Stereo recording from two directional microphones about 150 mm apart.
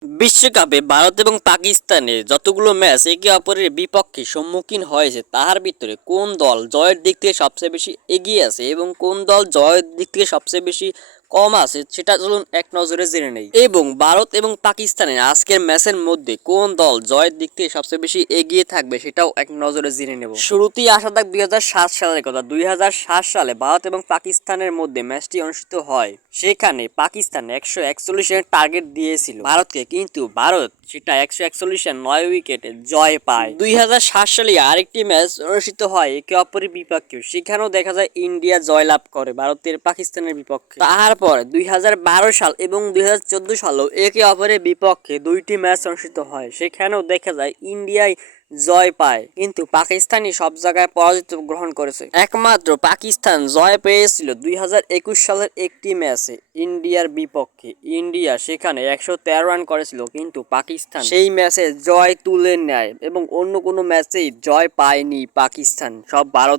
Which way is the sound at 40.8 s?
65° right (ahead or behind).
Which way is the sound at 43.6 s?
50° right (ahead or behind).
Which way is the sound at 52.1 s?
90° right.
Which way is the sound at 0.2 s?
90° right.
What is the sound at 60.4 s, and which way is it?
Speech, 40° right (ahead or behind).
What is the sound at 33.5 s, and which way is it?
Speech, 60° right (ahead or behind).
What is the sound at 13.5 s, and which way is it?
Speech, 60° right (ahead or behind).